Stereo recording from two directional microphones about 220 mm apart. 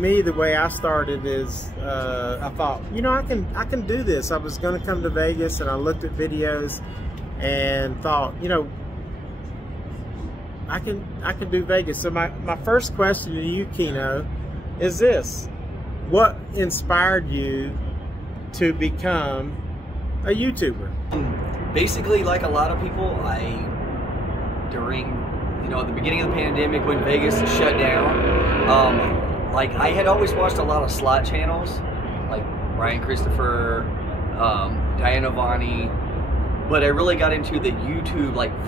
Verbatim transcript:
Me, the way I started is uh, I thought, you know, I can I can do this. I was going to come to Vegas, and I looked at videos and thought, you know, I can I can do Vegas. So my my first question to you, Keno, is this: what inspired you to become a YouTuber? Um, basically, like a lot of people, I during you know at the beginning of the pandemic when Vegas is shut down. Um, Like, I had always watched a lot of slot channels, like Ryan Christopher, um, Diana Vani, but I really got into the YouTube, like,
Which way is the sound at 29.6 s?
Centre (ahead or behind).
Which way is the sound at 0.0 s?
5° left (ahead or behind).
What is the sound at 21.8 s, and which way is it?
Speech, 25° left (ahead or behind).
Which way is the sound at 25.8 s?
Centre (ahead or behind).